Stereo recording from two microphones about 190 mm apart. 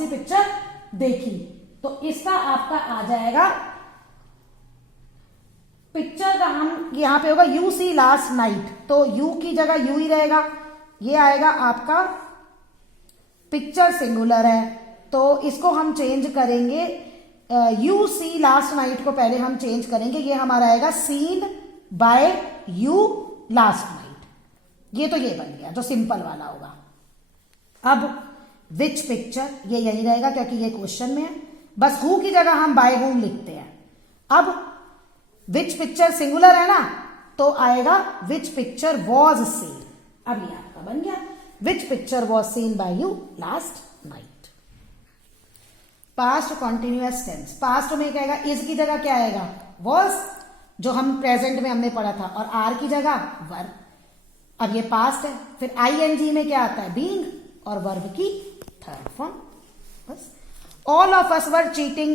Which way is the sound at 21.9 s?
20° left (ahead or behind).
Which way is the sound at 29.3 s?
20° left (ahead or behind).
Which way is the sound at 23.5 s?
20° left (ahead or behind).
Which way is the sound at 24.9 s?
20° left (ahead or behind).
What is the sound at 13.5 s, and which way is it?
A woman's voice, 20° left (ahead or behind).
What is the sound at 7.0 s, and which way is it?
A woman's voice, 15° left (ahead or behind).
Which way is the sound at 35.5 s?
25° left (ahead or behind).